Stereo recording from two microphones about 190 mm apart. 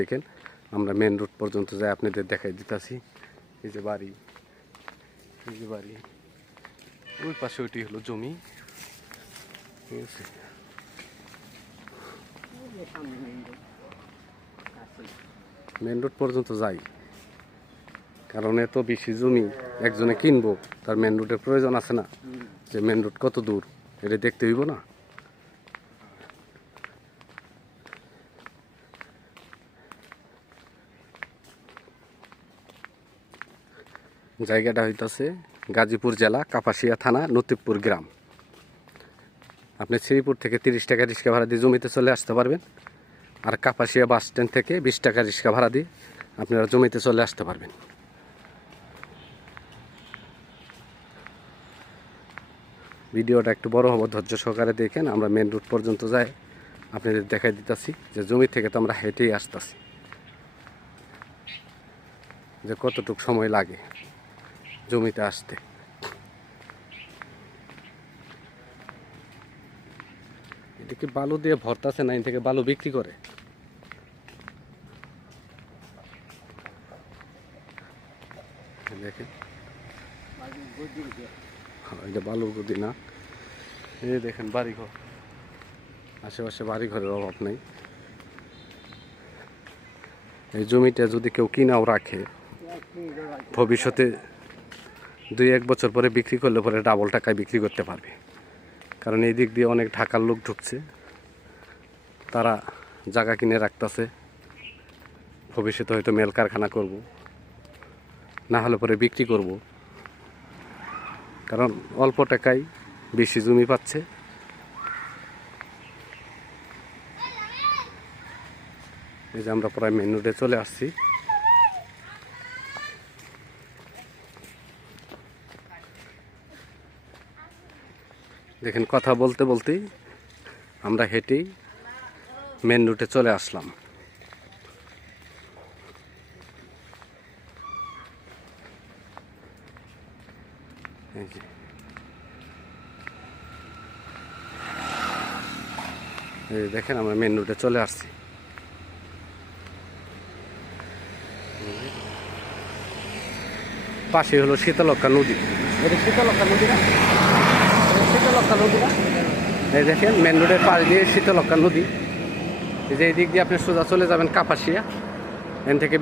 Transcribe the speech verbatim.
দেখেন আমরা main road পর্যন্ত যাই আপনাদের দেখাই দিতেছি। এই যে বাড়ি, এই যে বাড়ি, ওই পাশে ওইটি হলো জমি, ঠিক আছে। মেন রোড পর্যন্ত যাই, কারণ এত বেশি জমি একজনে কিনবো, তার মেন রোডের প্রয়োজন আছে না, যে মেন রোড কত দূর এটা দেখতে হইব না। জায়গাটা হইতেছে গাজীপুর জেলা কাপাসিয়া থানা নতিবপুর গ্রাম। আপনি শ্রীপুর থেকে তিরিশ টাকা রিক্সা ভাড়া দিয়ে জমিতে চলে আসতে পারবেন, আর কাপাসিয়া বাস স্ট্যান্ড থেকে বিশ টাকা রিক্সা ভাড়া দিয়ে আপনারা জমিতে চলে আসতে পারবেন। ভিডিওটা একটু বড় হবো, ধৈর্য সহকারে দেখেন। আমরা মেন রোড পর্যন্ত যাই আপনাদের দেখাই দিতেছি, যে জমি থেকে তো আমরা হেঁটেই আসতেছি, যে কতটুক সময় লাগে জমিতে আসতে। এদিকে বালু দিয়ে ভরতাছে না, এখান থেকে বালু বিক্রি করে। দেখেন এটা বালুর গদি না, এই দেখেন বাড়িঘর, আশেপাশে বাড়িঘরের অভাব নেই। এই জমিটা যদি কেউ কিনাও রাখে, ভবিষ্যতে দুই এক বছর পরে বিক্রি করলে পরে ডাবল টাকায় বিক্রি করতে পারবে। কারণ এই দিক দিয়ে অনেক ঢাকার লোক ঢুকছে, তারা জায়গা কিনে রাখতেছে, ভবিষ্যতে হয়তো মেল কারখানা করব, না হলে পরে বিক্রি করব। কারণ অল্প টাকায় বেশি জমি পাচ্ছে। এই যে আমরা প্রায় মেন রোডে চলে আসছি। দেখেন কথা বলতে বলতেই আমরা হেঁটেই মেন রুটে চলে আসলাম। এই যে এই দেখেন আমরা মেন রুটে চলে আসছি। পাশে হলো শীতলক্ষা নদী, এটা শীতলক্ষা নদী না, শীতলক্ষা নদী না, এই দেখেন মেন রোডের পাশ দিয়ে শীতলক্ষা নদী। এই যে এই দিক দিয়ে আপনি সোজা চলে যাবেন কাপাসিয়া, এখান থেকে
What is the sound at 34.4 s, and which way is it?
Speech, 20° left (ahead or behind).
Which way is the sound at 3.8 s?
5° left (ahead or behind).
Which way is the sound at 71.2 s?
25° left (ahead or behind).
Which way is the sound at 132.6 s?
10° left (ahead or behind).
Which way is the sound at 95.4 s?
15° left (ahead or behind).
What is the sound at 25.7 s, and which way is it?
Walk, 5° right (ahead or behind).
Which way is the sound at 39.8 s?
15° left (ahead or behind).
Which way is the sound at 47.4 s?
20° left (ahead or behind).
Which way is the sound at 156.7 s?
70° left (ahead or behind).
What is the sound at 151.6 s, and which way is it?
Vehicle, 55° left (ahead or behind).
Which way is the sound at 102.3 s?
15° left (ahead or behind).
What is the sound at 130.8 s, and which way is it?
Speech, 10° left (ahead or behind).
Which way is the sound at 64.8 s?
15° left (ahead or behind).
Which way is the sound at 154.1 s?
15° left (ahead or behind).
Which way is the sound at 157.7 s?
20° right (ahead or behind).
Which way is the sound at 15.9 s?
15° left (ahead or behind).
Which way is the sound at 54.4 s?
5° left (ahead or behind).